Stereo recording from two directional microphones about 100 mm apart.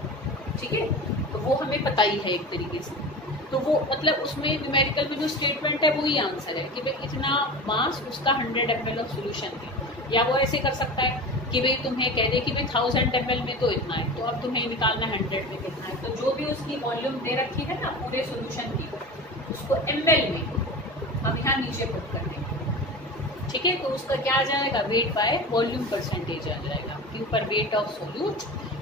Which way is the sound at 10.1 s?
50° left (ahead or behind).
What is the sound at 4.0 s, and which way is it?
A woman's voice, 55° left (ahead or behind).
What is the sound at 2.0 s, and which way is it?
Speech, 50° left (ahead or behind).